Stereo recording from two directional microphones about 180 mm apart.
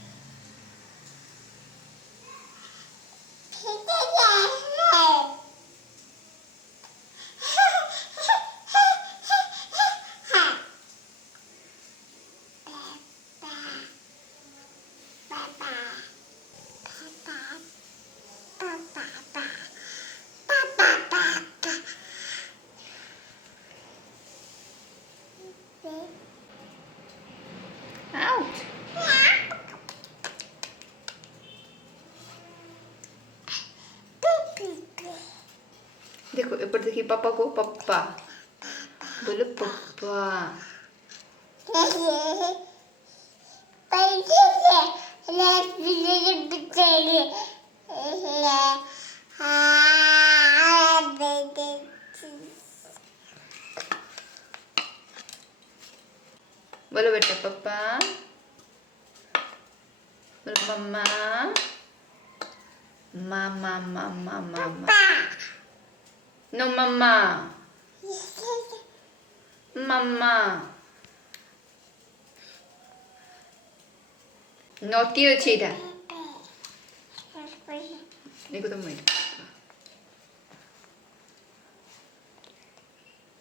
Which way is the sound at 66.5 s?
5° right (ahead or behind).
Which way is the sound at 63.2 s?
5° right (ahead or behind).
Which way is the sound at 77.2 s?
15° right (ahead or behind).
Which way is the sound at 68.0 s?
10° right (ahead or behind).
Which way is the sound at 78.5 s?
5° right (ahead or behind).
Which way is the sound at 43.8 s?
15° right (ahead or behind).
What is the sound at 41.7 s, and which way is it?
Laughter, 15° right (ahead or behind).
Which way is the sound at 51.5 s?
10° right (ahead or behind).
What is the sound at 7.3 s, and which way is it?
Wheeze, 15° right (ahead or behind).